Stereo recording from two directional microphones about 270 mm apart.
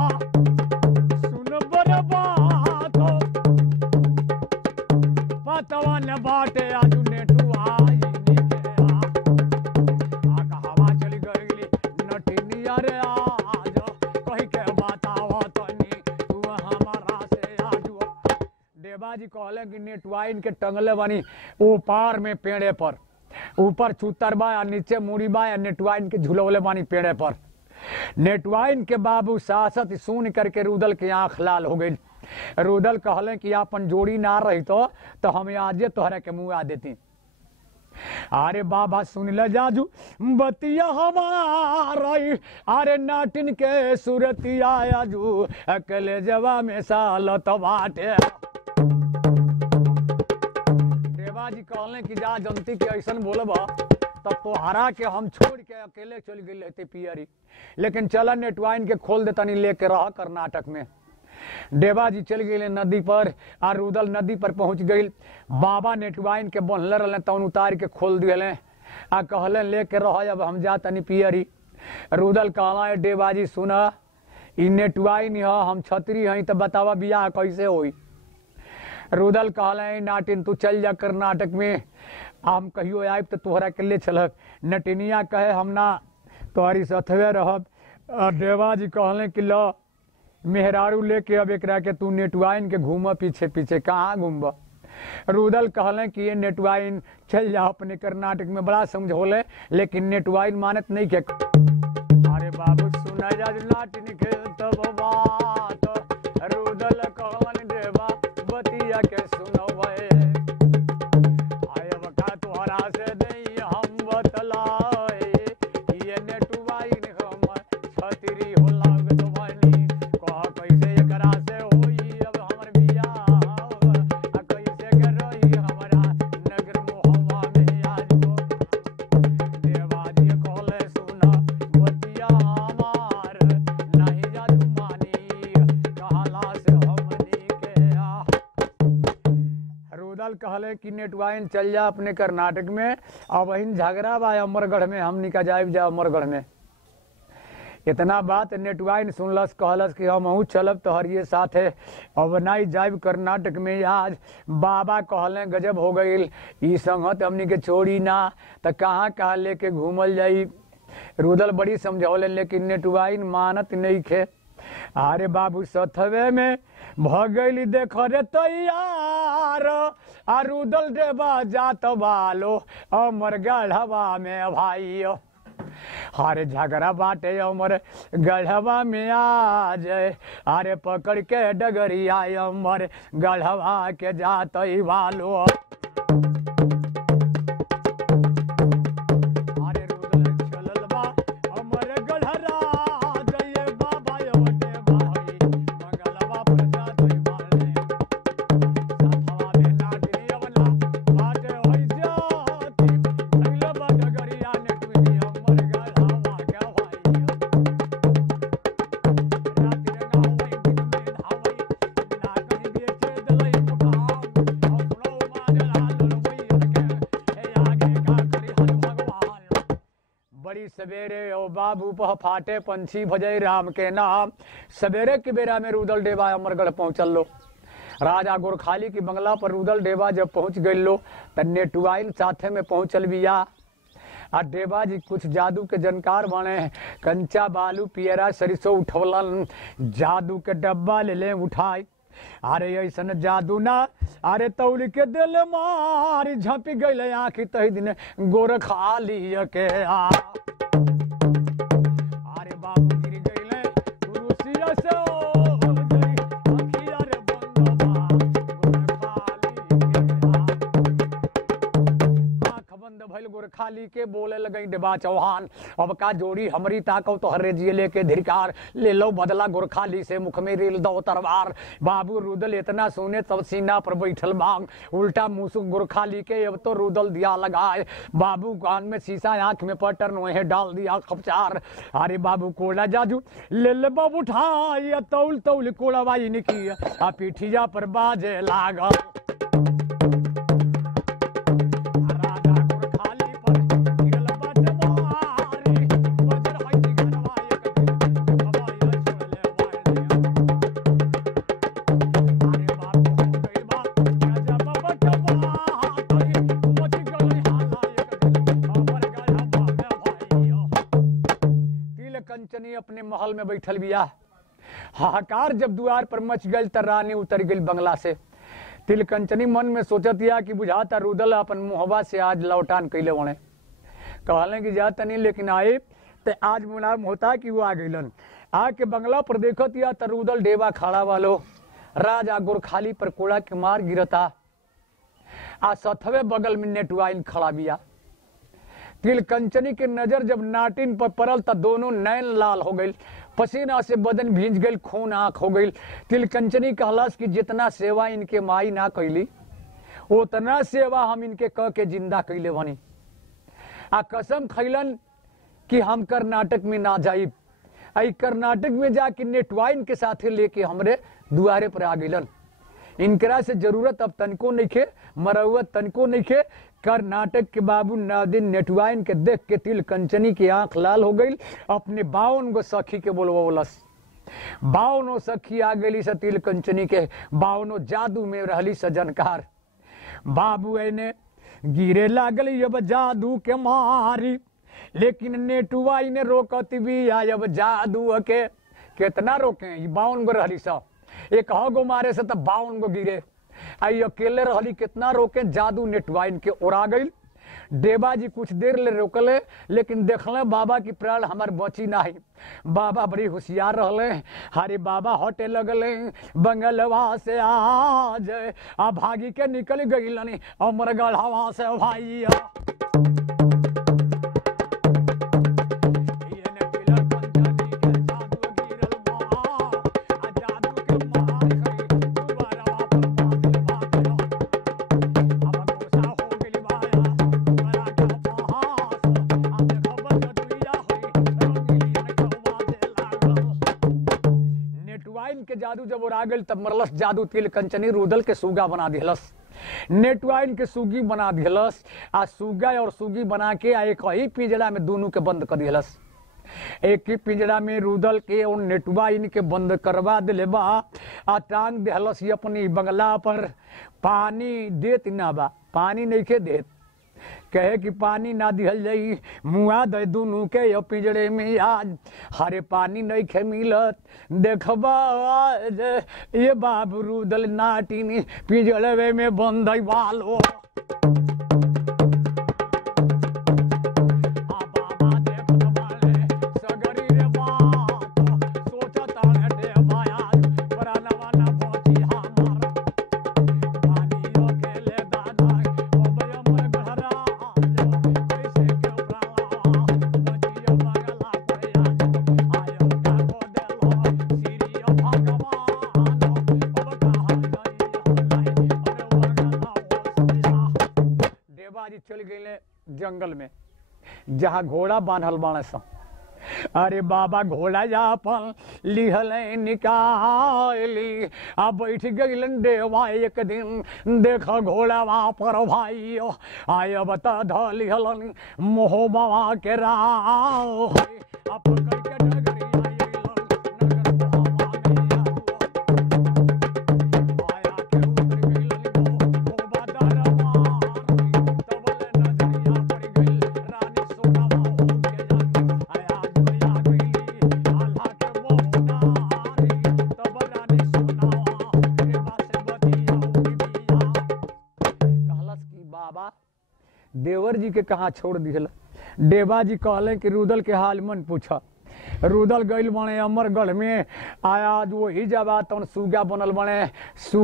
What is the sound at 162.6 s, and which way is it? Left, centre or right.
A man's voice, centre.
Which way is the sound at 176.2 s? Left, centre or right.
Centre.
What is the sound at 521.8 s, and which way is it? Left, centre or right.
Music, centre.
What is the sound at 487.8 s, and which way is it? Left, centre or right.
Music, centre.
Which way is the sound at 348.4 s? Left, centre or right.
Centre.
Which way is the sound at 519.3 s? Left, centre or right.
Centre.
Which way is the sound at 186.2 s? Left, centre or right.
Centre.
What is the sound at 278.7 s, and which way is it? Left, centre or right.
Speech, centre.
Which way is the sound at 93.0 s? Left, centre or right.
Centre.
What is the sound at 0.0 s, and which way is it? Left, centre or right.
Music, centre.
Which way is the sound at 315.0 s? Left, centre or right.
Centre.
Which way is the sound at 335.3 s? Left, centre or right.
Centre.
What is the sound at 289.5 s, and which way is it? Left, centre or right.
Music, centre.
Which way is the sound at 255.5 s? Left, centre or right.
Centre.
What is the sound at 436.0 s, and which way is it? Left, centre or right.
Speech, centre.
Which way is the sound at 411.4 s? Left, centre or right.
Centre.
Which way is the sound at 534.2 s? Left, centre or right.
Centre.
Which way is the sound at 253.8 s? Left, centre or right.
Centre.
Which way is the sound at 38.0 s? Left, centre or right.
Centre.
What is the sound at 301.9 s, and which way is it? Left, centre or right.
Music, centre.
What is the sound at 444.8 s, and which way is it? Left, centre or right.
Speech, right.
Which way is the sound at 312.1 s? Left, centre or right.
Centre.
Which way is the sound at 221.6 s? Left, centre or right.
Centre.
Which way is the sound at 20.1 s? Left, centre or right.
Centre.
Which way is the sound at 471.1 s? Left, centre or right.
Centre.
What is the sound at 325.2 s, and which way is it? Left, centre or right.
A man's voice, centre.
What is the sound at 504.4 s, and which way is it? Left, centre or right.
A man's voice, centre.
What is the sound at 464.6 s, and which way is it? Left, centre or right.
Speech, centre.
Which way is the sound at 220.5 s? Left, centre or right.
Centre.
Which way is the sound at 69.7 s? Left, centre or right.
Centre.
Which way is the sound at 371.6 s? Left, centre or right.
Centre.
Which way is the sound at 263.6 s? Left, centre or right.
Centre.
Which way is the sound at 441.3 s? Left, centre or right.
Centre.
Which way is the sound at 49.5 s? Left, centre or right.
Centre.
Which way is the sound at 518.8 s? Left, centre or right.
Right.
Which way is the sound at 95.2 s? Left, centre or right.
Centre.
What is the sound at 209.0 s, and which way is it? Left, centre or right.
Music, centre.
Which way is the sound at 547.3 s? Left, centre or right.
Centre.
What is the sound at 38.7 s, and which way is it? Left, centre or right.
A man's voice, centre.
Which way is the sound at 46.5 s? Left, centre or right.
Centre.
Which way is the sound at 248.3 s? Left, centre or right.
Centre.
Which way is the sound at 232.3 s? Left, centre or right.
Centre.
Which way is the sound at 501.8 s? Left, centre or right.
Centre.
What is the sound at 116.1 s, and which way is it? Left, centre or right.
Music, centre.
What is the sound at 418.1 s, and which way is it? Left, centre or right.
Music, centre.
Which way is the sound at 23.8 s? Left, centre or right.
Centre.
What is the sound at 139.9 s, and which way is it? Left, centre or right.
A man's voice, centre.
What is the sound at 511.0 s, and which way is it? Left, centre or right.
A man's voice, centre.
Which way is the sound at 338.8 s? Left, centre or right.
Centre.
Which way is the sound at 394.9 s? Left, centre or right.
Centre.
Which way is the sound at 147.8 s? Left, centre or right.
Centre.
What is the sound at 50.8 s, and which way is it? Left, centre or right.
Speech, centre.